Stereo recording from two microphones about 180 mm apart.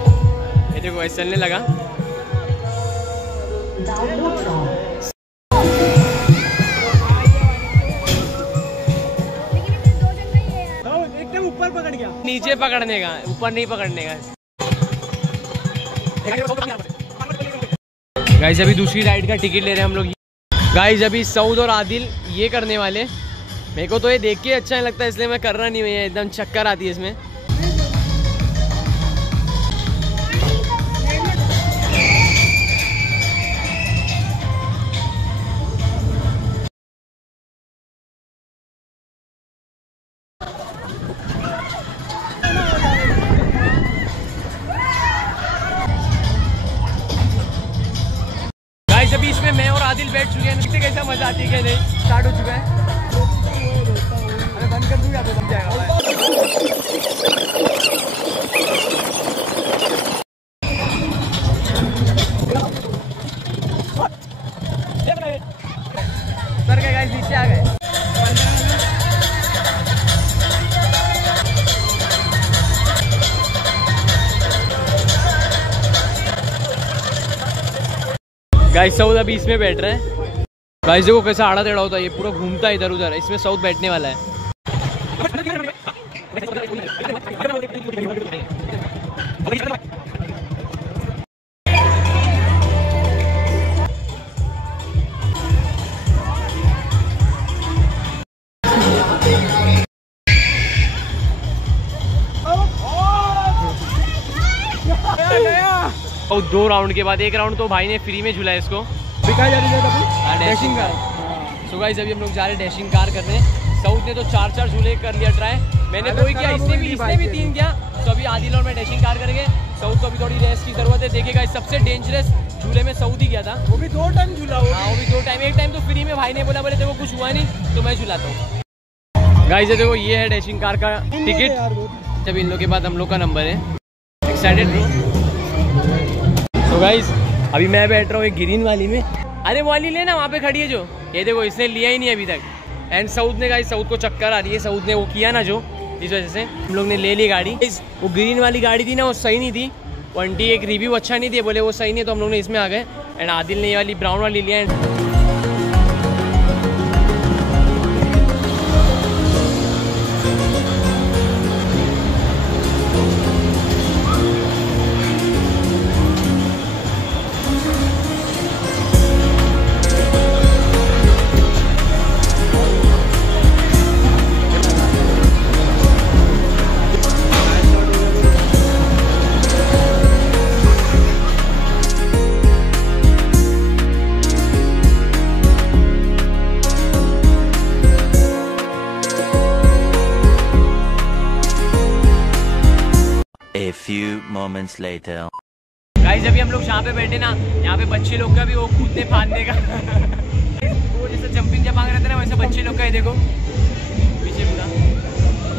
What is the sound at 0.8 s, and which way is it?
Speech, 5° left (ahead or behind).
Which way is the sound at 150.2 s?
Centre (ahead or behind).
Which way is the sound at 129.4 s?
5° right (ahead or behind).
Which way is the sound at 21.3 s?
10° right (ahead or behind).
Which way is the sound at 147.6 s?
50° left (ahead or behind).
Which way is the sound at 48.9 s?
Centre (ahead or behind).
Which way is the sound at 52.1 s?
5° right (ahead or behind).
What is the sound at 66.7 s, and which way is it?
Music, 5° right (ahead or behind).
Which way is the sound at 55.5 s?
5° right (ahead or behind).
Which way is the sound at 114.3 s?
Centre (ahead or behind).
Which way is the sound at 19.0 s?
5° left (ahead or behind).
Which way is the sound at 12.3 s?
Centre (ahead or behind).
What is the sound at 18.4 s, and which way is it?
Speech, 5° right (ahead or behind).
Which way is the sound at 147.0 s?
Centre (ahead or behind).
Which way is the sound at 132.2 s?
5° right (ahead or behind).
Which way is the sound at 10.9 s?
75° right (ahead or behind).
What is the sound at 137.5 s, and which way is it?
A man's voice, 15° right (ahead or behind).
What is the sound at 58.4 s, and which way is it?
Squeal, 5° right (ahead or behind).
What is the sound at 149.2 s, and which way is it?
A man's voice, 15° right (ahead or behind).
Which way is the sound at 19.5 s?
10° right (ahead or behind).